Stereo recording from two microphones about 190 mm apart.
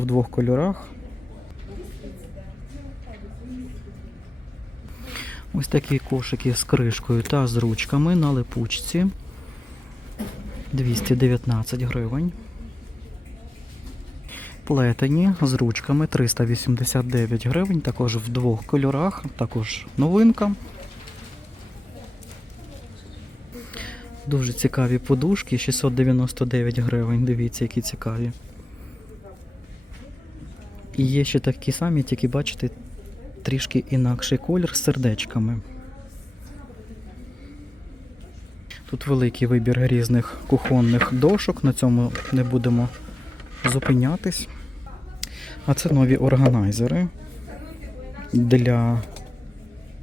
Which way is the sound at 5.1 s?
5° left (ahead or behind).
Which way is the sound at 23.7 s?
5° left (ahead or behind).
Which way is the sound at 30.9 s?
5° left (ahead or behind).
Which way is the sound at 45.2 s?
Centre (ahead or behind).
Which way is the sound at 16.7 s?
10° left (ahead or behind).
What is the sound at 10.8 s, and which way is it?
Speech, 5° left (ahead or behind).